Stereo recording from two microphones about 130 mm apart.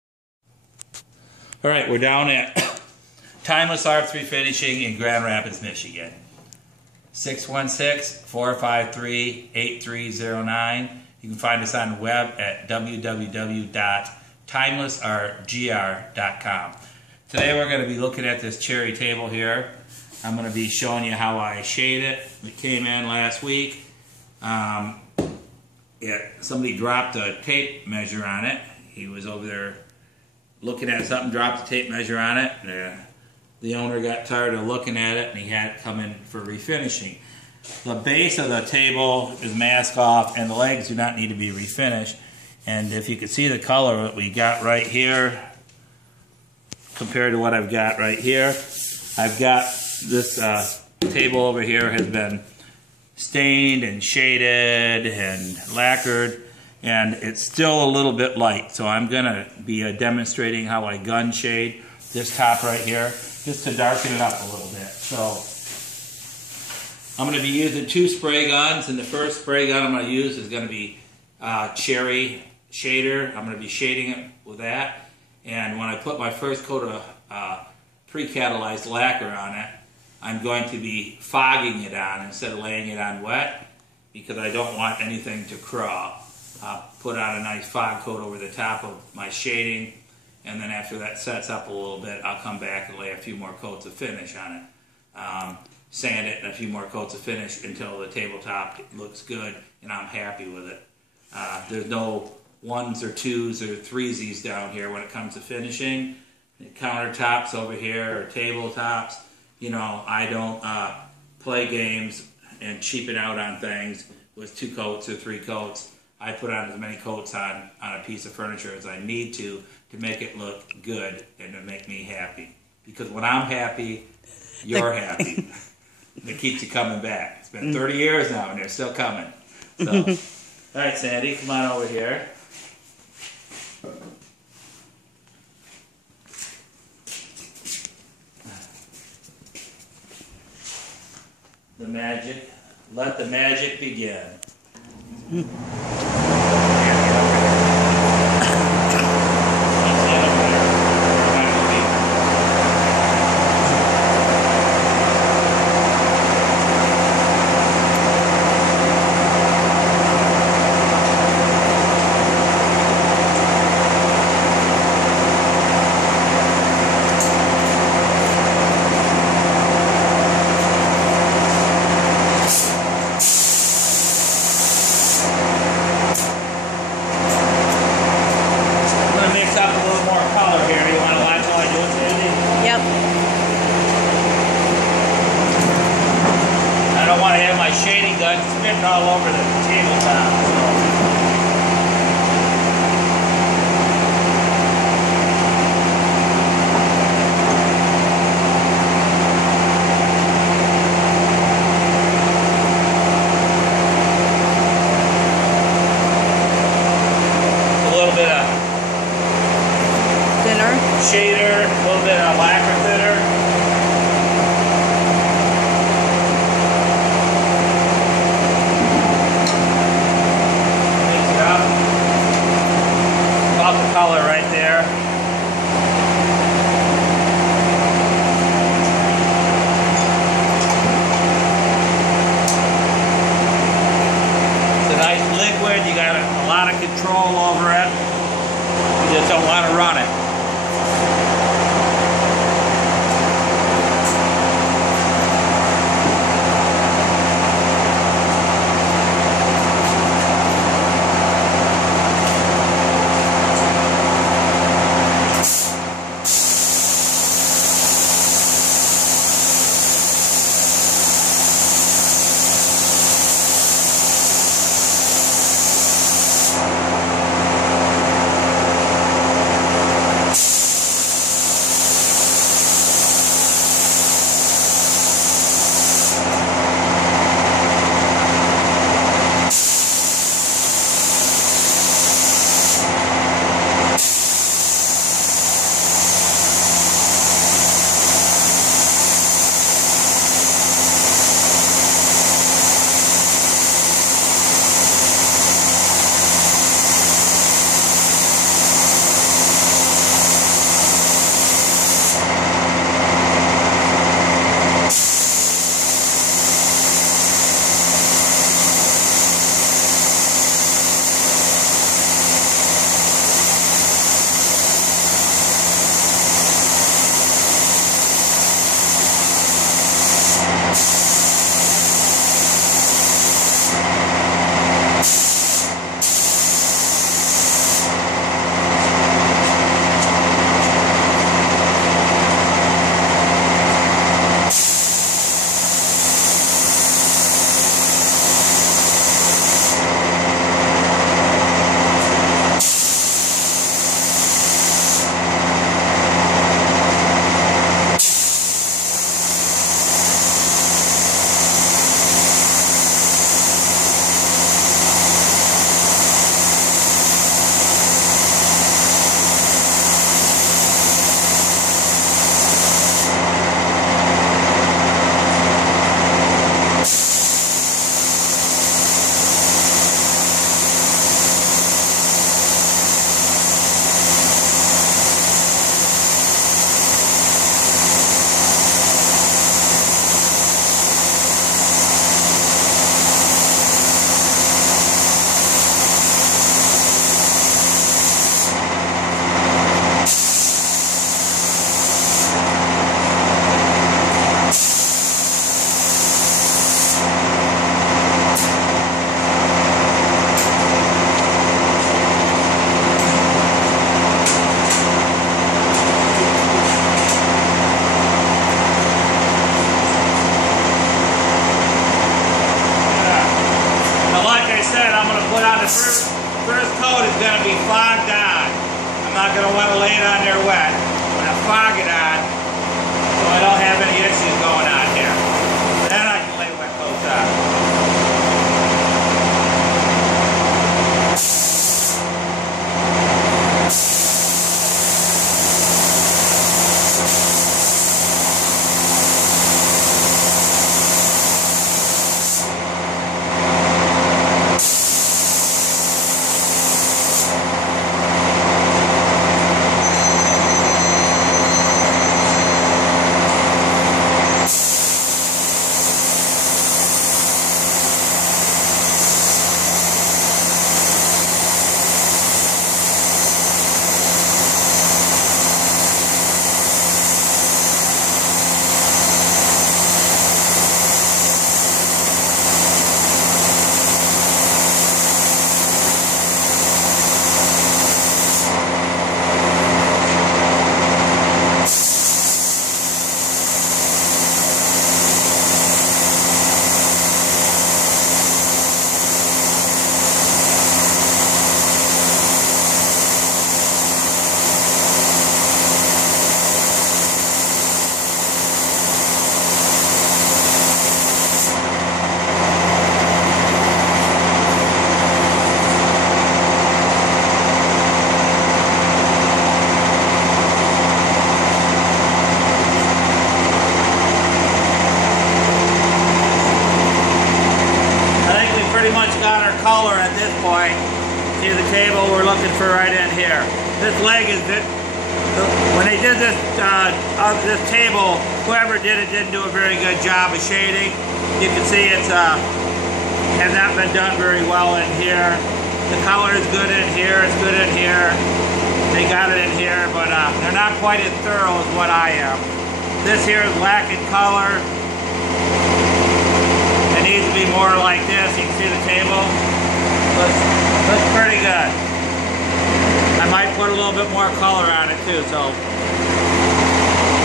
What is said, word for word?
All right, we're down at Timeless R three Finishing in Grand Rapids, Michigan. six one six, four five three, eight three zero nine. You can find us on the web at w w w dot timeless r g r dot com. Today we're going to be looking at this cherry table here. I'm going to be showing you how I shade it. It came in last week. Um, it, somebody dropped a tape measure on it. He was over there looking at something, dropped a tape measure on it. The, the owner got tired of looking at it and he had it come in for refinishing. The base of the table is mask off and the legs do not need to be refinished. And if you can see the color that we got right here compared to what I've got right here, I've got this uh, table over here has been stained and shaded and lacquered, and it's still a little bit light. So I'm going to be uh, demonstrating how I gun shade this top right here, just to darken it up a little bit. So I'm going to be using two spray guns, and the first spray gun I'm going to use is going to be uh, cherry shader. I'm going to be shading it with that, and when I put my first coat of uh, pre-catalyzed lacquer on it, I'm going to be fogging it on instead of laying it on wet, because I don't want anything to crawl. I'll put on a nice fog coat over the top of my shading, and then after that sets up a little bit, I'll come back and lay a few more coats of finish on it. Um, sand it and a few more coats of finish until the tabletop looks good and I'm happy with it. Uh, there's no ones or twos or threesies down here when it comes to finishing. The countertops over here or tabletops, you know, I don't uh, play games and cheapen out on things with two coats or three coats. I put on as many coats on, on a piece of furniture as I need to to make it look good and to make me happy. Because when I'm happy, you're happy. It keeps you coming back. It's been thirty years now and they're still coming. So, all right, Sandy, come on over here. The magic. Let the magic begin. Shading gun spitting all over the tabletop. A little bit of thinner shader, a little bit of lacquer thinner. Color right there. It's a nice liquid. You got a, a lot of control over it. You just don't want to run it. First coat is going to be fogged on. I'm not going to want to lay it on there wet. I'm going to fog it on so I don't have any issues going on here. Then I can lay wet coats on. Color at this point. See the table we're looking for right in here. This leg is it. When they did this uh, uh, this table, whoever did it didn't do a very good job of shading. You can see it's uh, has not been done very well in here. The color is good in here. It's good in here. They got it in here, but uh, they're not quite as thorough as what I am. This here is lacking color. It needs to be more like this. You can see the table. Looks, looks pretty good. I might put a little bit more color on it too. So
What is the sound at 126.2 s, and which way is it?
Speech, 10° left (ahead or behind).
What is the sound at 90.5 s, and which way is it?
Speech, centre (ahead or behind).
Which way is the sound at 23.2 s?
35° left (ahead or behind).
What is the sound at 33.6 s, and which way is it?
Speech, 45° left (ahead or behind).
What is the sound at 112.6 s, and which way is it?
Speech, 10° right (ahead or behind).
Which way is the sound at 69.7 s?
15° right (ahead or behind).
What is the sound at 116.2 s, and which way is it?
Speech, 5° left (ahead or behind).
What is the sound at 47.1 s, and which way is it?
Speech, 15° right (ahead or behind).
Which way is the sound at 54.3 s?
5° left (ahead or behind).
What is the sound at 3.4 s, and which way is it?
Speech, 10° left (ahead or behind).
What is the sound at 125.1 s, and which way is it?
Speech, 5° right (ahead or behind).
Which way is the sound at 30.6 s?
5° right (ahead or behind).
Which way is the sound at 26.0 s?
20° left (ahead or behind).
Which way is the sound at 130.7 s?
15° left (ahead or behind).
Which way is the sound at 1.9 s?
90° left.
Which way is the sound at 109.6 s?
45° left (ahead or behind).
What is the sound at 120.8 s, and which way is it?
Speech, 5° left (ahead or behind).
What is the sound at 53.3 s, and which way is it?
Speech, 10° right (ahead or behind).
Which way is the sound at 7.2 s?
5° left (ahead or behind).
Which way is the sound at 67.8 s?
5° right (ahead or behind).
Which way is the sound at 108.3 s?
15° left (ahead or behind).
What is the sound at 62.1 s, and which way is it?
Speech, 15° left (ahead or behind).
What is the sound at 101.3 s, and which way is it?
Speech, centre (ahead or behind).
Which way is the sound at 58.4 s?
5° right (ahead or behind).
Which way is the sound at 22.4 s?
30° left (ahead or behind).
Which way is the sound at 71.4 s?
Centre (ahead or behind).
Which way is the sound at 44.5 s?
20° left (ahead or behind).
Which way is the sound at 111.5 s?
15° left (ahead or behind).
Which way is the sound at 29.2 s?
Centre (ahead or behind).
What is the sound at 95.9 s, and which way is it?
Speech, centre (ahead or behind).